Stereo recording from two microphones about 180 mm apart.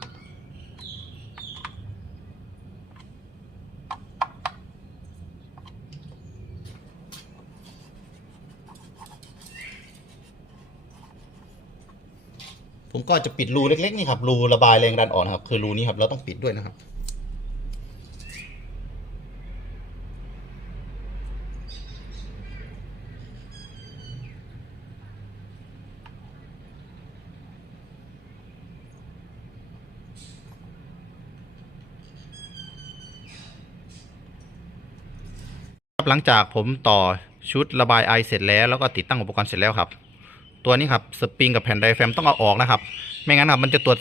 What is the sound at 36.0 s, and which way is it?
Speech, 10° right (ahead or behind).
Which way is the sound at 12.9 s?
65° left (ahead or behind).